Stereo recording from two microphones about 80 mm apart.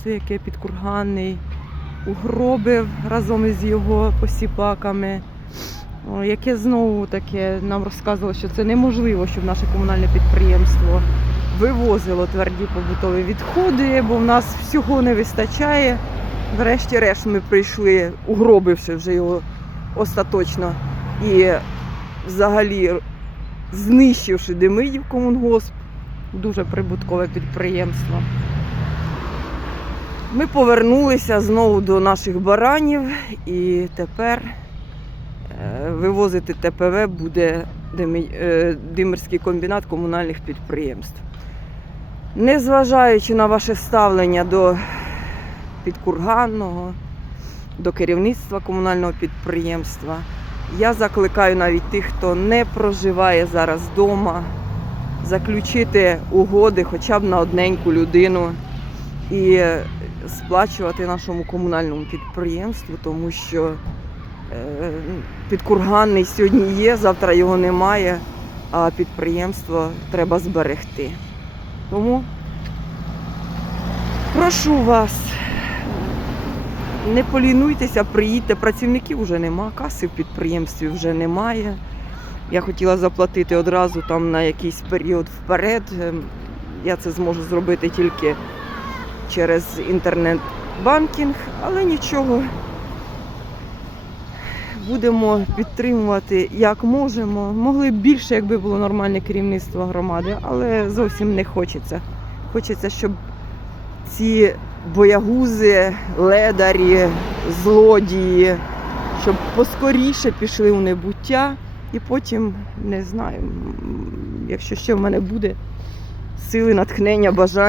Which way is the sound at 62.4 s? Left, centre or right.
Left.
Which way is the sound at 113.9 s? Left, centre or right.
Left.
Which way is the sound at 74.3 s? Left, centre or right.
Centre.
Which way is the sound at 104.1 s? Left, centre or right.
Left.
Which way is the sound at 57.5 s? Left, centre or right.
Centre.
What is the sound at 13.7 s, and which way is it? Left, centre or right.
Speech, left.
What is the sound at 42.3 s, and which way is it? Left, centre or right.
Speech, left.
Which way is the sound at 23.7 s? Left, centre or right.
Left.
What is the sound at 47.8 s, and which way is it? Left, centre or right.
Speech, centre.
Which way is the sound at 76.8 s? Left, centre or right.
Centre.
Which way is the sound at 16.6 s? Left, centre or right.
Left.